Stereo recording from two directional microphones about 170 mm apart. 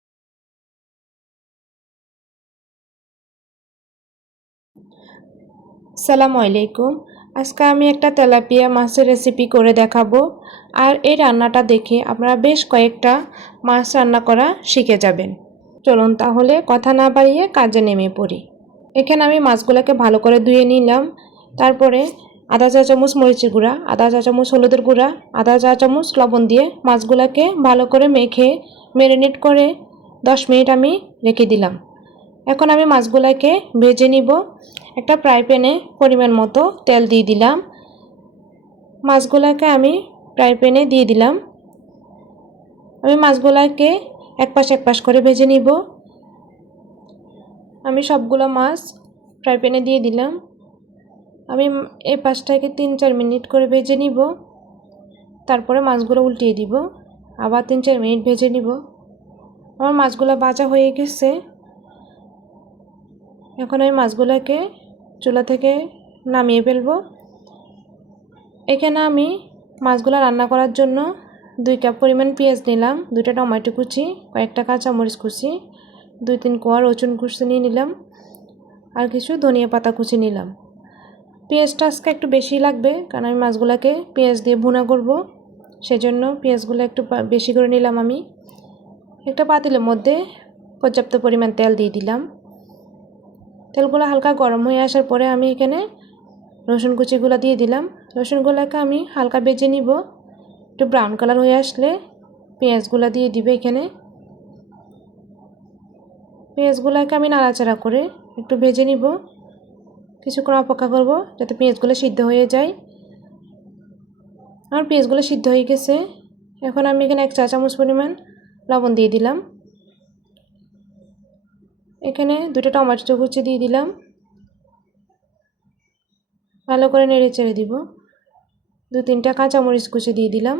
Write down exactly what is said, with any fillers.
আসসালামু আলাইকুম। আজকে আমি একটা তেলাপিয়া মাছের রেসিপি করে দেখাবো, আর এই রান্নাটা দেখে আপনারা বেশ কয়েকটা মাছ রান্না করা শিখে যাবেন। চলুন তাহলে কথা না বাড়িয়ে কাজে নেমে পড়ি। এখানে আমি মাছগুলোকে ভালো করে ধুয়ে নিলাম। তারপরে আধা চা চামচ মরিচের গুঁড়া, আধা চা চামচ হলুদের গুঁড়া, আধা চা চামচ লবণ দিয়ে মাছগুলোকে ভালো করে মেখে ম্যারিনেট করে দশ মিনিট আমি রেখে দিলাম। এখন আমি মাছগুলোকে ভেজে নিব। একটা ফ্রাই প্যানে পরিমাণ মতো তেল দিয়ে দিলাম। মাছগুলোকে আমি ফ্রাই প্যানে দিয়ে দিলাম। আমি মাছগুলোকে এক পাশ এক পাশ করে ভেজে নিব। আমি সবগুলো মাছ ফ্রাই প্যানে দিয়ে দিলাম। আমি এই পাশটাকে তিন চার মিনিট করে ভেজে নিব। তারপরে মাছগুলো উল্টিয়ে দিব, আবার তিন চার মিনিট ভেজে নিব। আমার মাছগুলো ভাজা হয়ে গেছে। এখন আমি মাছগুলোকে চুলা থেকে নামিয়ে ফেলব। এখানে আমি মাছগুলো রান্না করার জন্য দুই কাপ পরিমাণ পেঁয়াজ নিলাম, দুইটা টমেটো কুচি, কয়েকটা কাঁচামরিচ কুচি, দুই তিন কোয়া রসুন কুচি নিয়ে নিলাম, আর কিছু ধনিয়া পাতা কুচি নিলাম। পেঁয়াজটা আজকে একটু বেশি লাগবে, কারণ আমি মাছগুলোকে পেঁয়াজ দিয়ে ভুনা করব, সেজন্য পেঁয়াজগুলো একটু বেশি করে নিলাম। আমি একটা পাতিলের মধ্যে পর্যাপ্ত পরিমাণ তেল দিয়ে দিলাম। তেলগুলো হালকা গরম হয়ে আসার পরে আমি এখানে রসুন কুচিগুলো দিয়ে দিলাম। রসুনগুলোকে আমি হালকা ভেজে নিব। একটু ব্রাউন কালার হয়ে আসলে পেঁয়াজগুলো দিয়ে দিবে। এখানে পেঁয়াজগুলোকে আমি নাড়াচাড়া করে একটু ভেজে নিব। কিছুক্ষণ অপেক্ষা করব যাতে পেঁয়াজগুলো সিদ্ধ হয়ে যায়। আমার পেঁয়াজগুলো সিদ্ধ হয়ে গেছে। এখন আমি এখানে এক চা চামচ পরিমাণ লবণ দিয়ে দিলাম। এখানে দুটো টমেটো কুচি দিয়ে দিলাম। ভালো করে নেড়ে চেড়ে দিব। দু তিনটা কাঁচামরিচ কুচি দিয়ে দিলাম।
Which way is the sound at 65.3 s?
30° right (ahead or behind).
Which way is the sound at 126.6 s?
30° right (ahead or behind).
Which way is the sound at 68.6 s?
30° right (ahead or behind).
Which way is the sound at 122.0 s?
30° right (ahead or behind).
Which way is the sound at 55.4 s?
30° right (ahead or behind).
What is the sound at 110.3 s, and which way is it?
A woman's voice, 30° right (ahead or behind).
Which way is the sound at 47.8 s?
30° right (ahead or behind).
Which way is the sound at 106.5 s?
30° right (ahead or behind).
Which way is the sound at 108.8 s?
25° right (ahead or behind).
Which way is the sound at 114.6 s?
30° right (ahead or behind).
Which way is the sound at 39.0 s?
35° right (ahead or behind).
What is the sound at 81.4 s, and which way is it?
Speech, 30° right (ahead or behind).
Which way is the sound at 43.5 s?
35° right (ahead or behind).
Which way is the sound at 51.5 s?
25° right (ahead or behind).